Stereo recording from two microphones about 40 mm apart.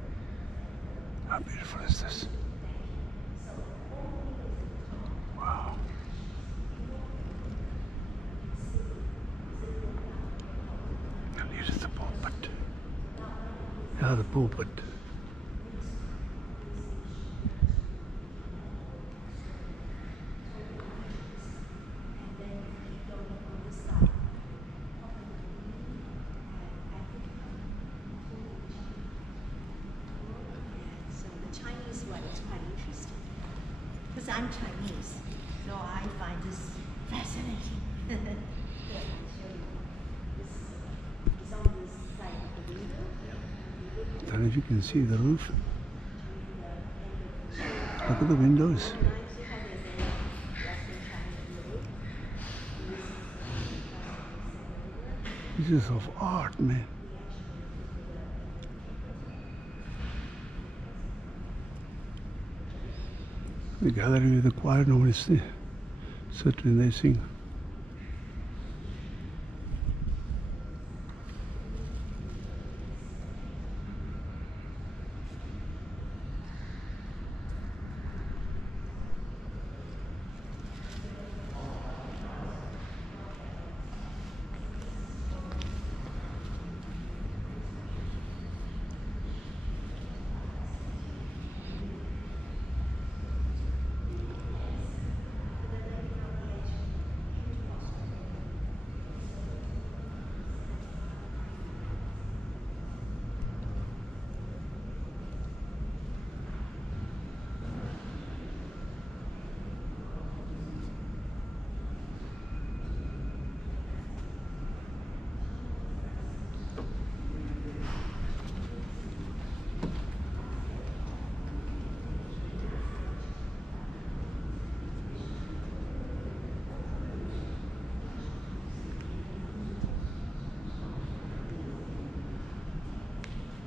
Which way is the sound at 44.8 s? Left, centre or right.
Left.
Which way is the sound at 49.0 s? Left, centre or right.
Left.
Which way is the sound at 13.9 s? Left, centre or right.
Right.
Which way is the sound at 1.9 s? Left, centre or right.
Centre.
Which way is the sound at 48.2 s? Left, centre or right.
Centre.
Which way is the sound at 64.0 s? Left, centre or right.
Left.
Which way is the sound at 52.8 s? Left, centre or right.
Left.